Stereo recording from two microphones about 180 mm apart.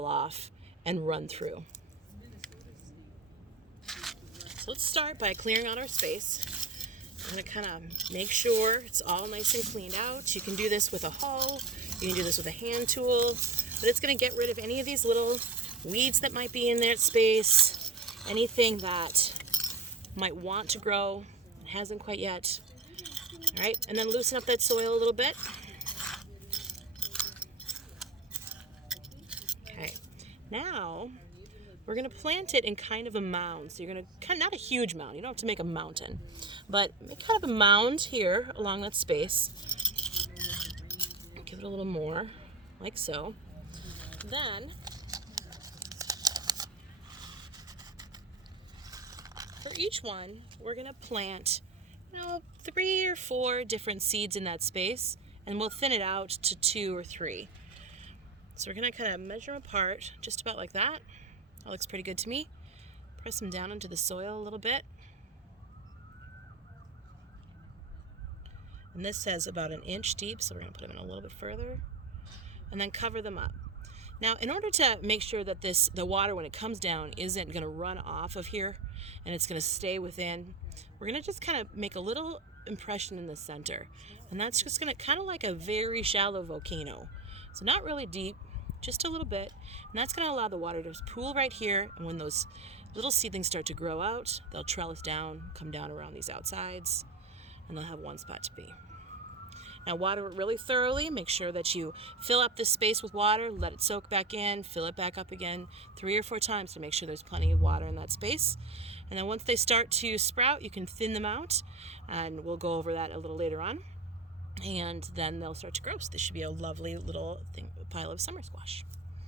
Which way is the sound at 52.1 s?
45° right (ahead or behind).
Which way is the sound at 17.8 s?
Centre (ahead or behind).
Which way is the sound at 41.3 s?
35° right (ahead or behind).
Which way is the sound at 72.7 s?
40° right (ahead or behind).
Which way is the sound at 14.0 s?
50° right (ahead or behind).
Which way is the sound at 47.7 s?
20° right (ahead or behind).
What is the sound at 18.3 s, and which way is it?
Speech, 30° right (ahead or behind).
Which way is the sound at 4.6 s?
30° right (ahead or behind).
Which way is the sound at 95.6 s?
35° right (ahead or behind).